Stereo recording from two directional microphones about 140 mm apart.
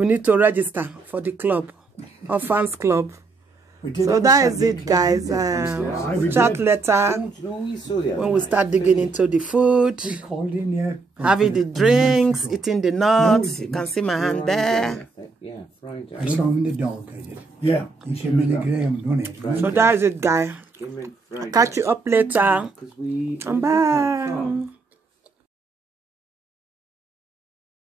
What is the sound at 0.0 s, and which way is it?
Speech, 10° right (ahead or behind).